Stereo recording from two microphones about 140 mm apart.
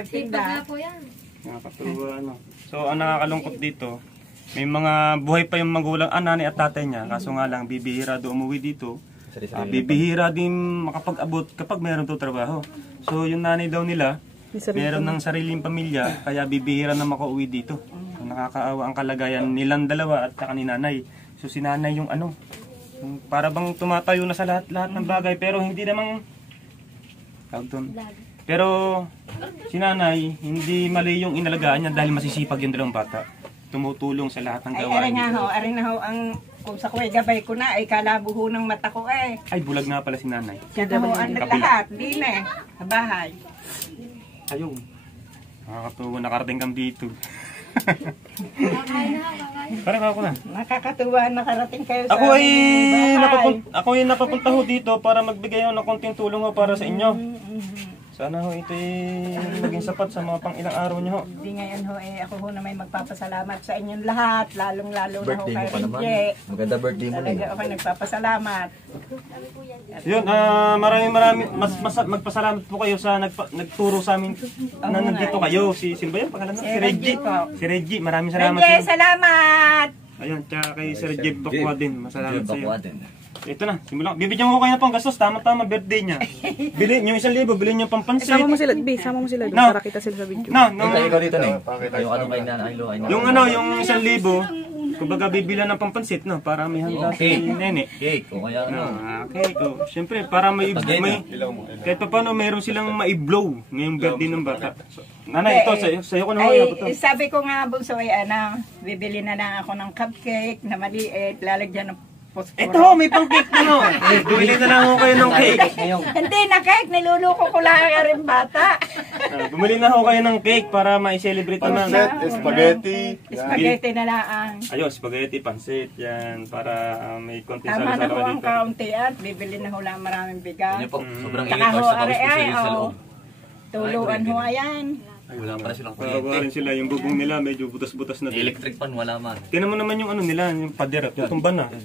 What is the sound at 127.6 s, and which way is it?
Speech, 5° right (ahead or behind).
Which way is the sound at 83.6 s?
5° left (ahead or behind).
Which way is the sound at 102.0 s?
10° right (ahead or behind).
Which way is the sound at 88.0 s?
5° left (ahead or behind).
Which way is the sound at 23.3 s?
5° right (ahead or behind).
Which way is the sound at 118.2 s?
5° left (ahead or behind).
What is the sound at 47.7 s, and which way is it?
Speech, 5° right (ahead or behind).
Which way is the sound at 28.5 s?
Centre (ahead or behind).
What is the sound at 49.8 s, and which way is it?
Speech, 10° right (ahead or behind).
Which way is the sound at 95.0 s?
10° right (ahead or behind).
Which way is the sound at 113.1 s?
5° left (ahead or behind).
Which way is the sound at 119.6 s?
15° right (ahead or behind).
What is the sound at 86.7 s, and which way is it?
Speech, 50° right (ahead or behind).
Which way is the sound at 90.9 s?
35° right (ahead or behind).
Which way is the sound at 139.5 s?
5° right (ahead or behind).